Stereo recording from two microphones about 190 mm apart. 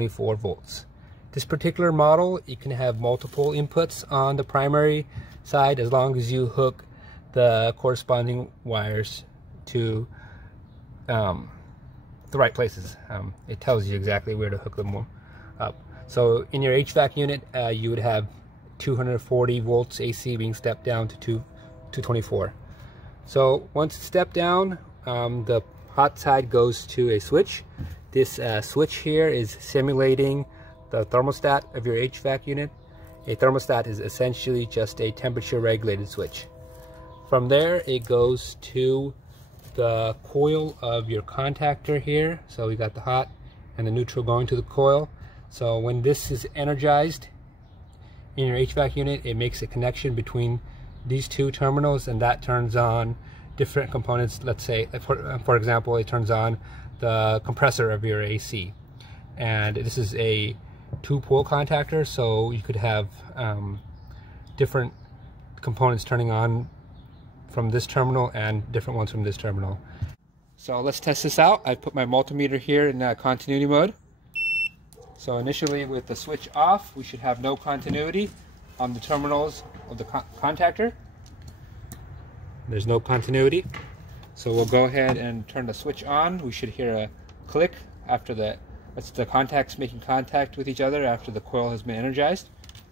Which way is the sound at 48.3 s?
25° right (ahead or behind).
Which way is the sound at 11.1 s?
20° right (ahead or behind).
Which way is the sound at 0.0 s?
15° right (ahead or behind).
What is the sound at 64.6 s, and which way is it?
Speech, 25° right (ahead or behind).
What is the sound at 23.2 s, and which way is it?
Speech, 15° right (ahead or behind).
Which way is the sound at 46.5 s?
25° right (ahead or behind).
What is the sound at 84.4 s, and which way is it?
Speech, 55° right (ahead or behind).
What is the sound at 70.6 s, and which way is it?
Speech, 40° right (ahead or behind).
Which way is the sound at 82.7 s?
40° right (ahead or behind).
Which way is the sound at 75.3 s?
35° right (ahead or behind).